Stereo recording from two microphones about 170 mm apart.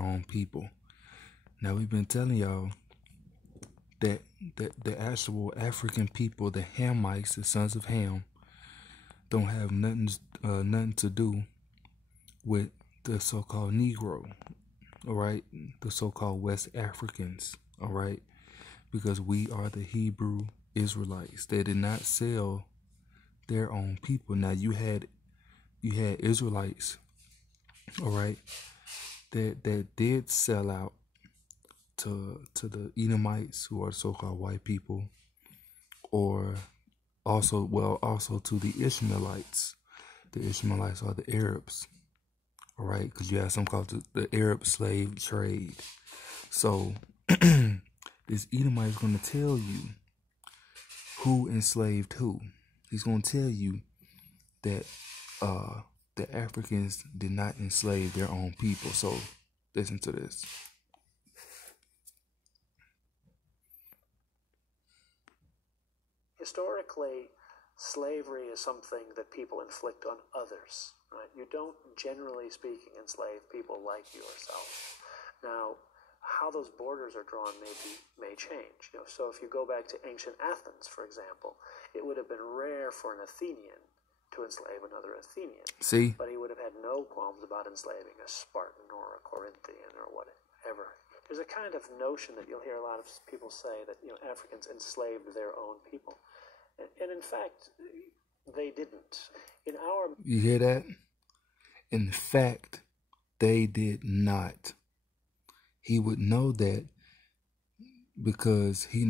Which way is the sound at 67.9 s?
50° left (ahead or behind).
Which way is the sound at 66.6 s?
45° left (ahead or behind).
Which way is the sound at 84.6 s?
45° left (ahead or behind).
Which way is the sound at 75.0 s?
50° left (ahead or behind).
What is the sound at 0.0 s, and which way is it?
Speech, 15° left (ahead or behind).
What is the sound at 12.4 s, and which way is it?
Speech, 25° left (ahead or behind).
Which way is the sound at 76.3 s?
50° left (ahead or behind).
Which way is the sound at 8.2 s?
20° left (ahead or behind).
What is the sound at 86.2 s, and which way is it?
Speech, 45° left (ahead or behind).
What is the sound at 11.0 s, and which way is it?
Speech, 25° left (ahead or behind).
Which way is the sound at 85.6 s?
20° left (ahead or behind).